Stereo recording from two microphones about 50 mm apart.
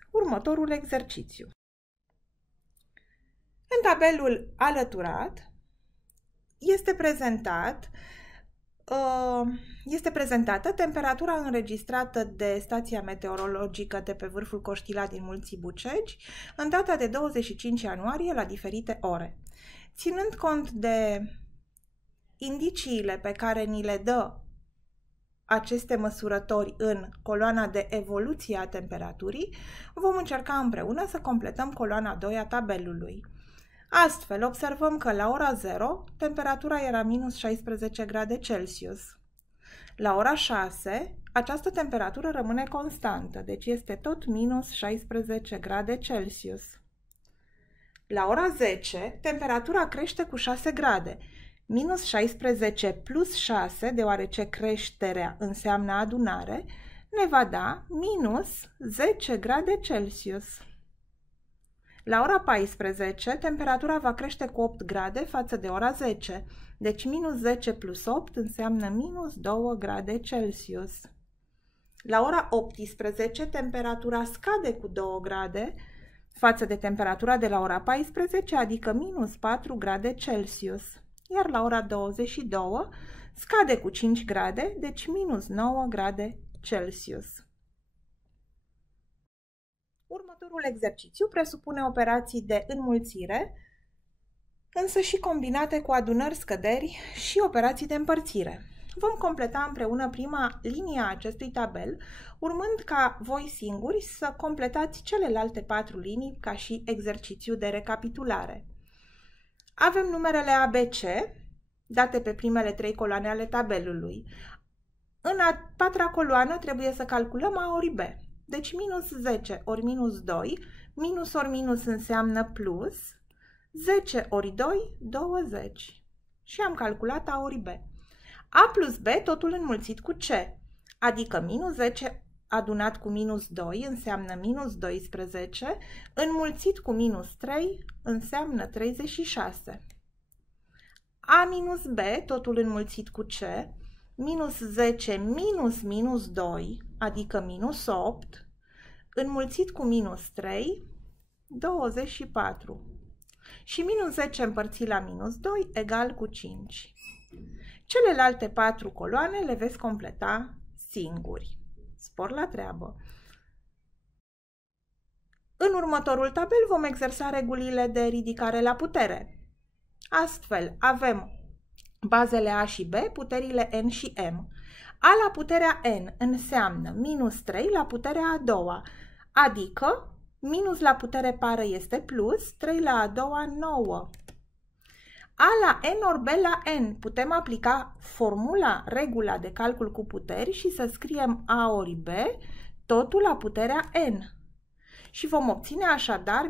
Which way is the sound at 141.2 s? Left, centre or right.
Centre.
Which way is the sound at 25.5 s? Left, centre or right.
Centre.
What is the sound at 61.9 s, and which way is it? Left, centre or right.
A woman's voice, left.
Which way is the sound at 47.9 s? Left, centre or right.
Centre.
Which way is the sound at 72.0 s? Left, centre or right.
Centre.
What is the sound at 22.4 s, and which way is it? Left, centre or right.
Speech, centre.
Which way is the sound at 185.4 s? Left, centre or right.
Left.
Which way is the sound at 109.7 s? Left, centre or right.
Centre.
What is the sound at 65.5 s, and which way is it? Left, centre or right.
Speech, left.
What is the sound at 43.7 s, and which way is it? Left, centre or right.
Speech, left.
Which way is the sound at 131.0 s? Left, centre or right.
Centre.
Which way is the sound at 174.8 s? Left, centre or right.
Centre.